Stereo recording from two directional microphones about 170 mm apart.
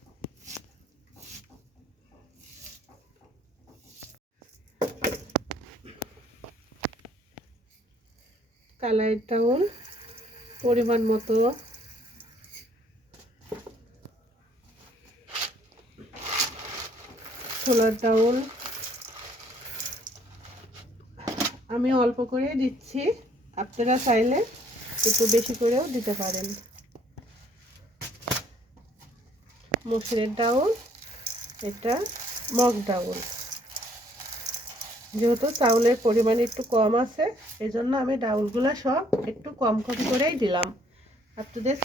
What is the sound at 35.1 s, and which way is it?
Speech, 30° right (ahead or behind).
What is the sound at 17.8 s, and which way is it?
Speech, 50° right (ahead or behind).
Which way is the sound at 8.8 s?
35° right (ahead or behind).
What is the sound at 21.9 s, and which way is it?
Speech, 30° right (ahead or behind).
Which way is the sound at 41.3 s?
40° right (ahead or behind).